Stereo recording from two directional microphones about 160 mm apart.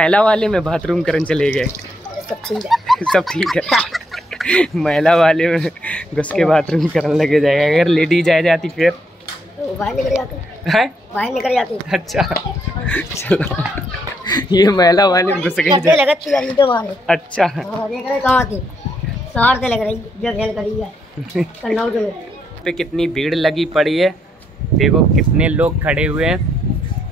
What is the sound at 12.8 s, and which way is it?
Speech, 15° left (ahead or behind).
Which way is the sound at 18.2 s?
15° left (ahead or behind).